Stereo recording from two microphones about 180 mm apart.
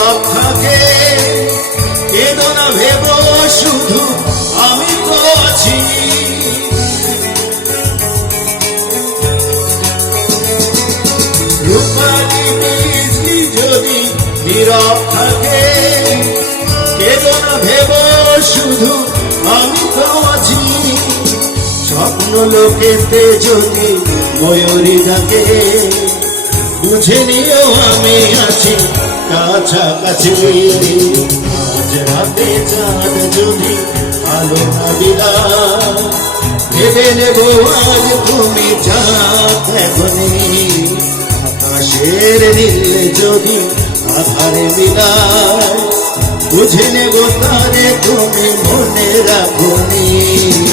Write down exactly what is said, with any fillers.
থাকে কেঁদো না ভেবো শুধু আমি তো আছি। রূপালী বিজলি যদি নীরব থাকে কেঁদো না ভেবো শুধু আমি তো আছি। স্বপ্ন লোকেতে যদি ময়ূরী থাকে বুঝে নিও আমি আছি কাছাকাছি। আজ রাতে চাঁদ যদি আলো না দিলা ভেবে নেব আজ তুমি চাঁদ এখনই। আকাশের নীলে যদি আধারে মিলায় বুঝে নেব তারে তুমি মনে রাখোনি।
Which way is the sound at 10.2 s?
65° right (ahead or behind).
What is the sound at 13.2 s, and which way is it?
Music, 60° right (ahead or behind).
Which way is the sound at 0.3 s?
65° right (ahead or behind).